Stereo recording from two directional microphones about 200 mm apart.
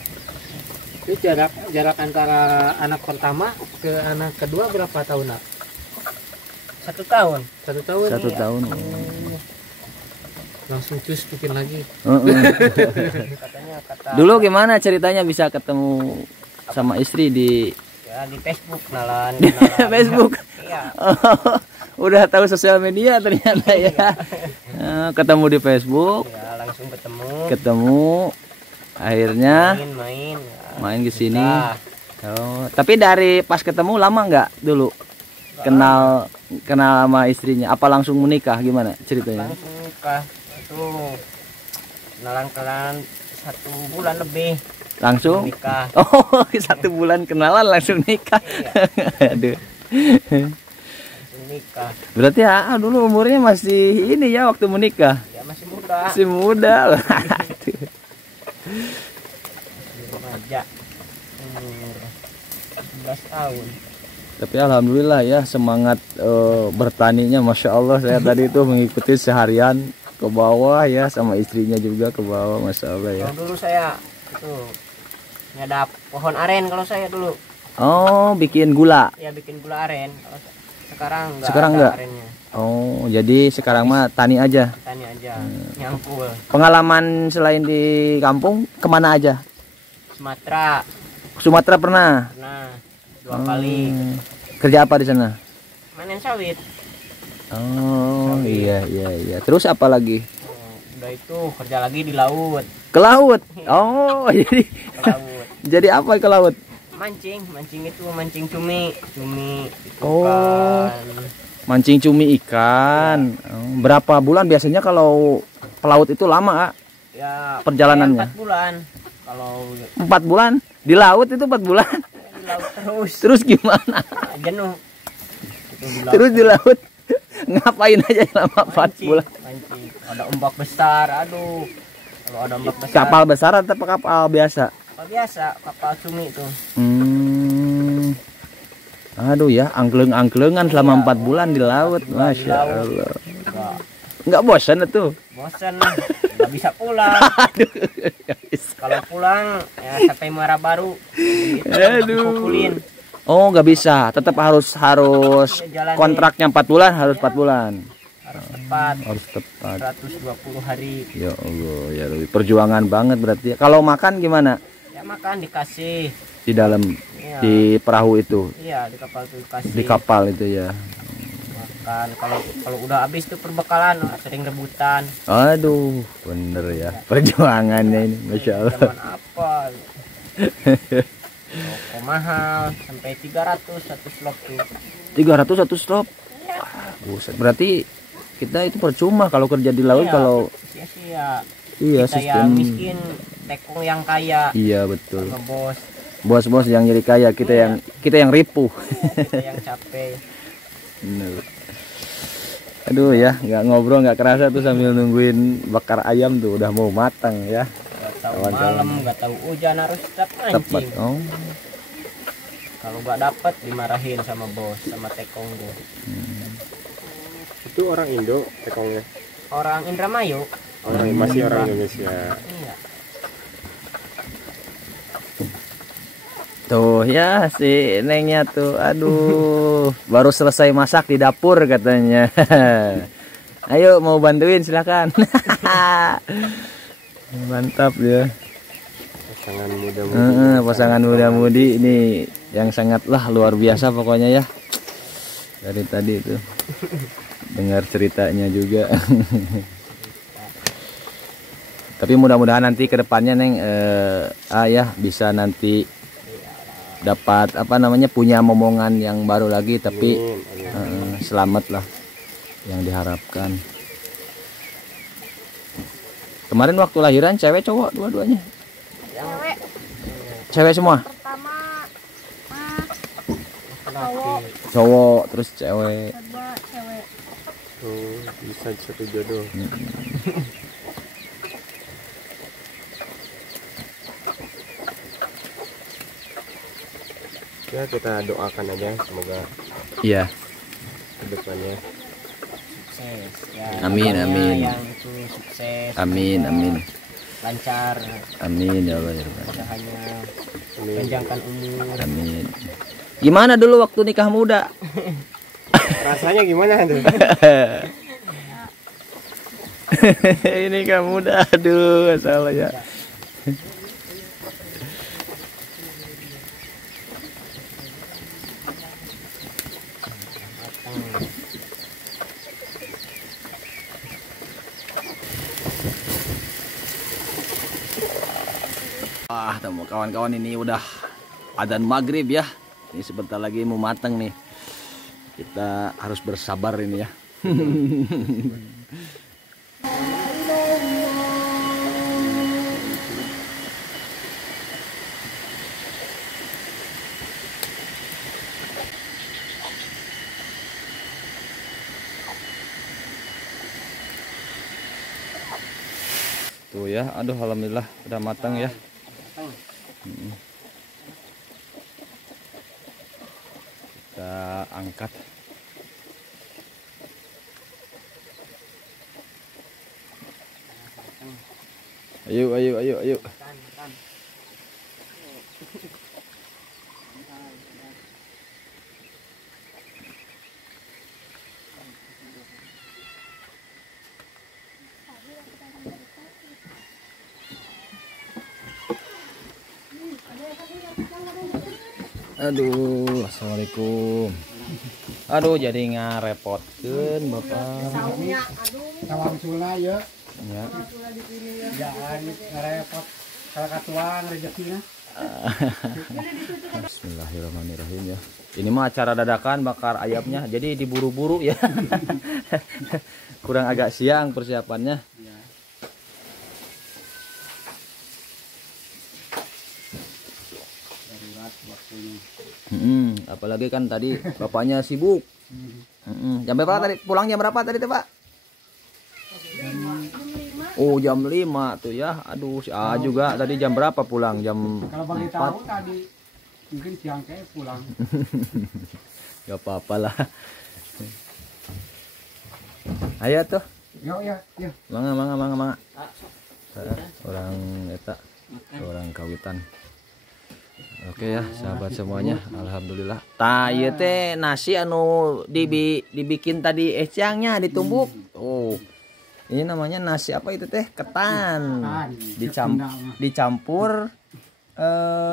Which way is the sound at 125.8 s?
15° left (ahead or behind).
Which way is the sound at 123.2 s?
5° left (ahead or behind).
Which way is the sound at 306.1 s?
40° right (ahead or behind).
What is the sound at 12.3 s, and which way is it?
Speech, 55° right (ahead or behind).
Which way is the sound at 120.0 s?
10° left (ahead or behind).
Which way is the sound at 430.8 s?
15° left (ahead or behind).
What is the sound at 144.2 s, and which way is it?
Speech, 10° left (ahead or behind).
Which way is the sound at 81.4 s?
15° left (ahead or behind).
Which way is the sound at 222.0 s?
55° right (ahead or behind).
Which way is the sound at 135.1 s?
15° right (ahead or behind).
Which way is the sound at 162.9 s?
10° left (ahead or behind).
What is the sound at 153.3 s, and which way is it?
Speech, 5° left (ahead or behind).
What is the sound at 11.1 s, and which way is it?
Speech, 55° right (ahead or behind).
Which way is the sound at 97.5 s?
15° left (ahead or behind).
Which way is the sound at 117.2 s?
15° right (ahead or behind).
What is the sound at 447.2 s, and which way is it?
Speech, 10° left (ahead or behind).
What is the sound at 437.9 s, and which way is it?
Speech, 15° left (ahead or behind).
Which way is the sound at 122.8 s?
15° right (ahead or behind).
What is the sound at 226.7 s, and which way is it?
Speech, 15° left (ahead or behind).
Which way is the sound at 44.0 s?
Centre (ahead or behind).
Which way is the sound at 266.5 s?
25° left (ahead or behind).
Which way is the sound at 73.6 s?
10° right (ahead or behind).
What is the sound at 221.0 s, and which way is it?
Speech, 40° right (ahead or behind).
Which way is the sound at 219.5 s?
10° right (ahead or behind).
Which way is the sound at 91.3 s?
10° left (ahead or behind).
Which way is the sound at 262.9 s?
20° left (ahead or behind).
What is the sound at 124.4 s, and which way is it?
Speech, 15° right (ahead or behind).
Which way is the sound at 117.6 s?
5° left (ahead or behind).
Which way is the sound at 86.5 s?
10° left (ahead or behind).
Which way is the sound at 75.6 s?
5° right (ahead or behind).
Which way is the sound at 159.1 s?
10° left (ahead or behind).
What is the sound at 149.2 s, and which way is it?
Speech, 10° right (ahead or behind).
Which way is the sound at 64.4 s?
20° left (ahead or behind).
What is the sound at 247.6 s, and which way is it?
Speech, 10° left (ahead or behind).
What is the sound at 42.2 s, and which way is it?
Speech, centre (ahead or behind).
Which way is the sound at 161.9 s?
5° left (ahead or behind).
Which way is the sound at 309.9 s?
10° left (ahead or behind).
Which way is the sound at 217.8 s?
50° right (ahead or behind).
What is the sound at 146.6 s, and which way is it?
Speech, 10° right (ahead or behind).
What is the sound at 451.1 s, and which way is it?
Speech, 5° left (ahead or behind).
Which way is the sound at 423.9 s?
15° left (ahead or behind).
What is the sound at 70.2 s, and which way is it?
Speech, 20° left (ahead or behind).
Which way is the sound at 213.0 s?
10° right (ahead or behind).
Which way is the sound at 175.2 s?
10° left (ahead or behind).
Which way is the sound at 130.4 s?
15° right (ahead or behind).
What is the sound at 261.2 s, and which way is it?
Speech, 20° left (ahead or behind).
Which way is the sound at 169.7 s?
15° left (ahead or behind).